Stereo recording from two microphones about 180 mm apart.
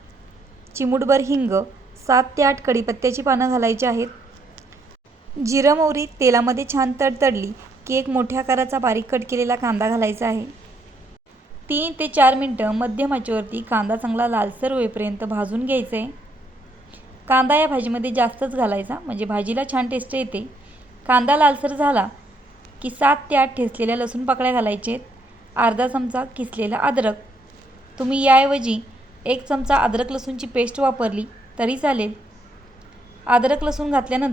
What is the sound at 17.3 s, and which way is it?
A woman's voice, 10° right (ahead or behind).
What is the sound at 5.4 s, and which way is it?
A woman's voice, 15° right (ahead or behind).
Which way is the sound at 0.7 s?
15° right (ahead or behind).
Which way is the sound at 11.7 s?
10° right (ahead or behind).